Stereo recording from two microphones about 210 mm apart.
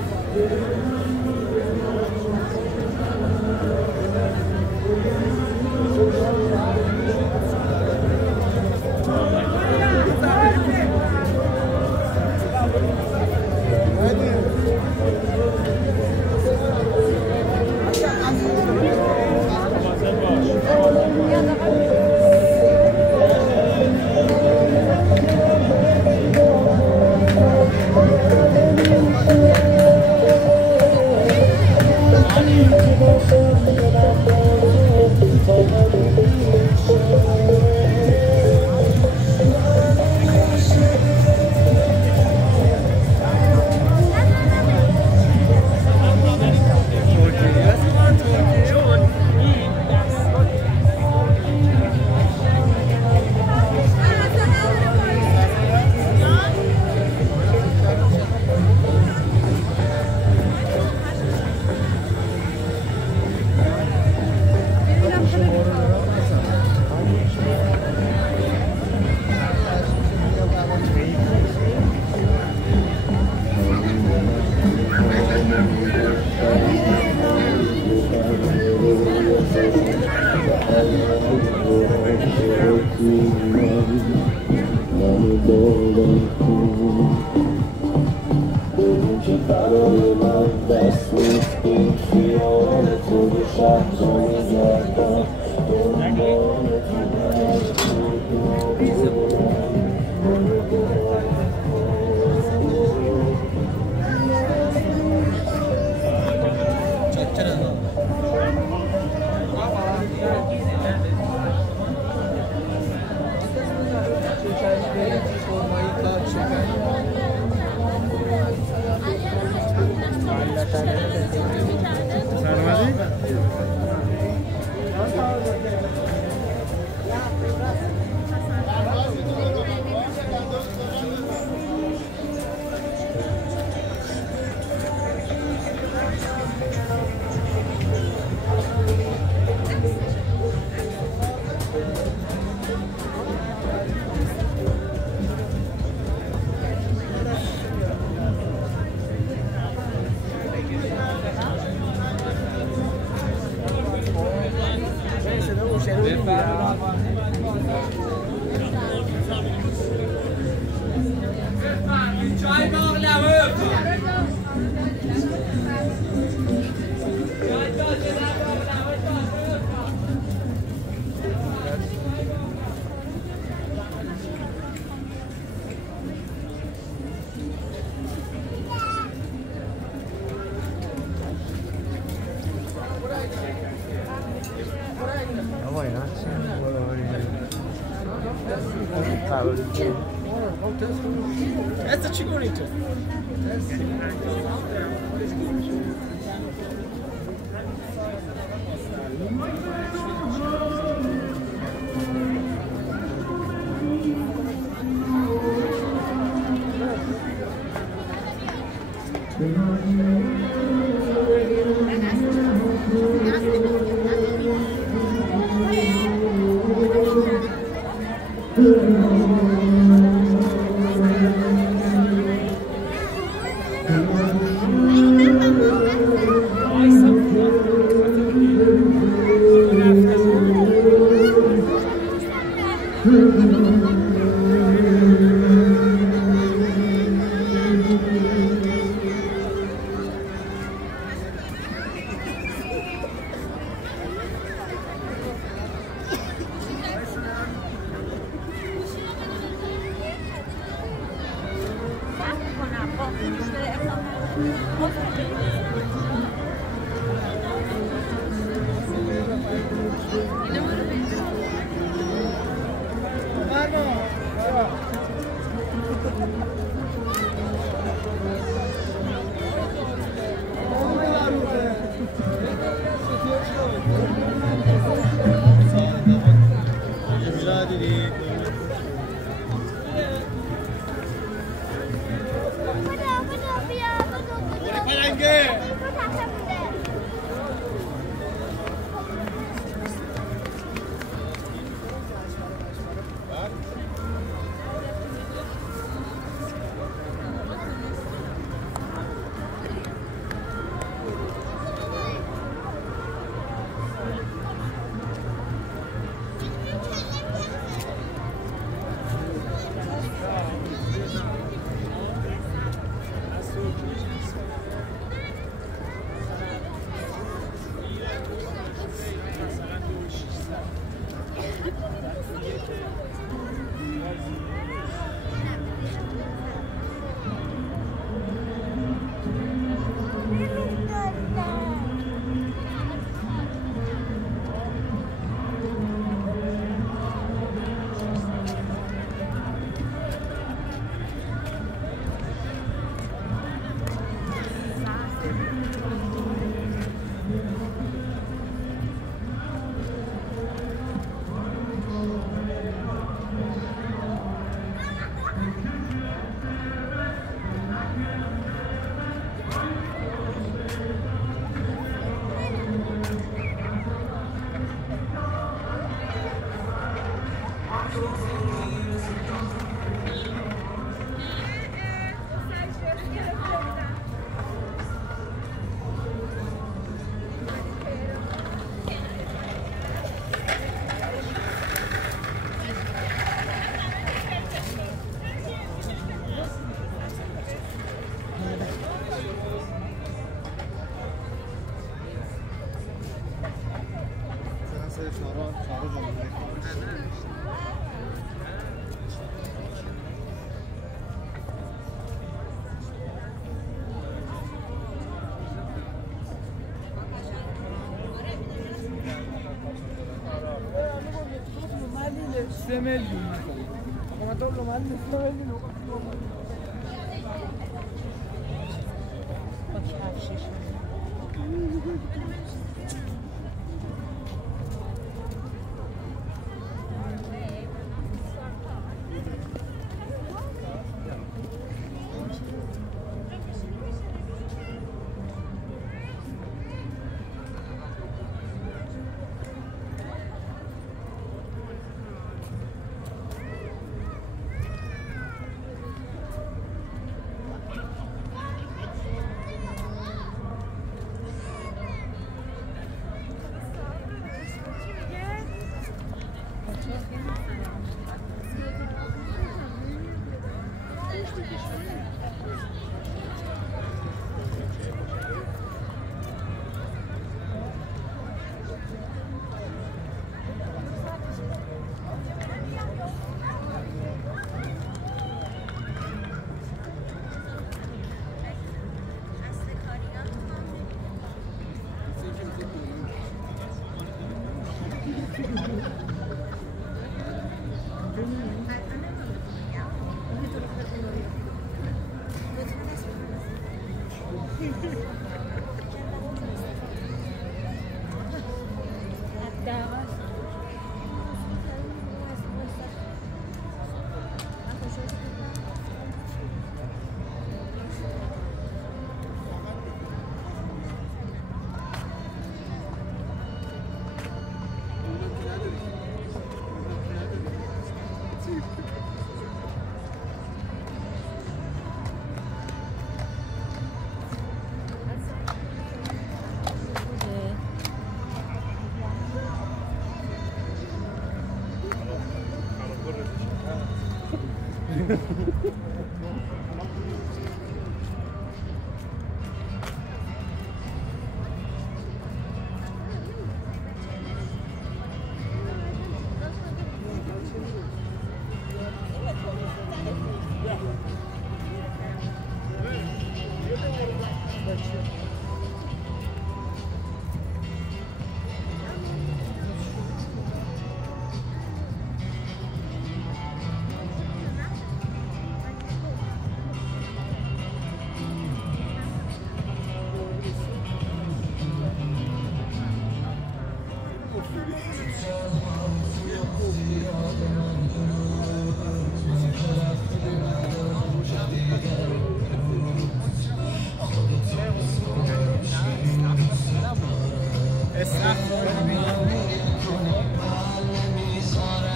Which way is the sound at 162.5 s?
55° left (ahead or behind).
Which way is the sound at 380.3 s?
40° right (ahead or behind).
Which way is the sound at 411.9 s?
30° left (ahead or behind).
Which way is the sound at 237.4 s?
65° left (ahead or behind).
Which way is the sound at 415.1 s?
30° left (ahead or behind).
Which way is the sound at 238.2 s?
65° left (ahead or behind).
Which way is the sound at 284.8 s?
40° left (ahead or behind).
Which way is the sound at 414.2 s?
45° left (ahead or behind).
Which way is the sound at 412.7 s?
45° left (ahead or behind).